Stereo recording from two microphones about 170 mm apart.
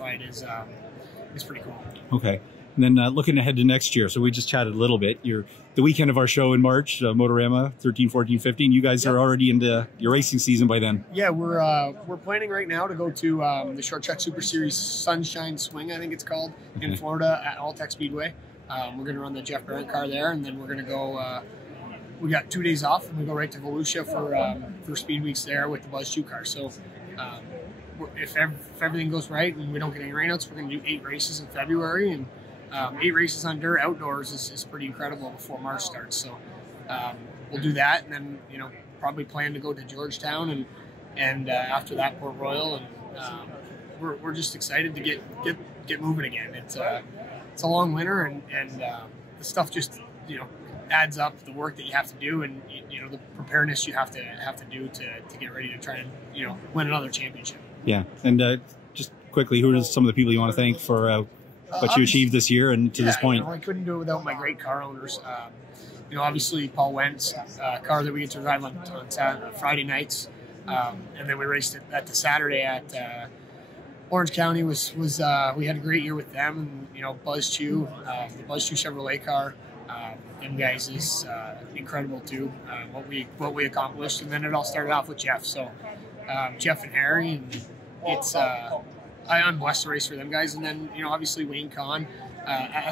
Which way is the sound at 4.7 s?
45° left (ahead or behind).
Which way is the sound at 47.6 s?
5° left (ahead or behind).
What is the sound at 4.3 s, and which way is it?
Speech, 30° left (ahead or behind).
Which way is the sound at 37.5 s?
Centre (ahead or behind).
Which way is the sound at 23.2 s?
5° left (ahead or behind).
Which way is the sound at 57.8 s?
40° left (ahead or behind).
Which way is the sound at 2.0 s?
45° left (ahead or behind).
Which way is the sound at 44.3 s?
5° left (ahead or behind).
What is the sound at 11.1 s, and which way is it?
Speech, centre (ahead or behind).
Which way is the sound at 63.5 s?
5° left (ahead or behind).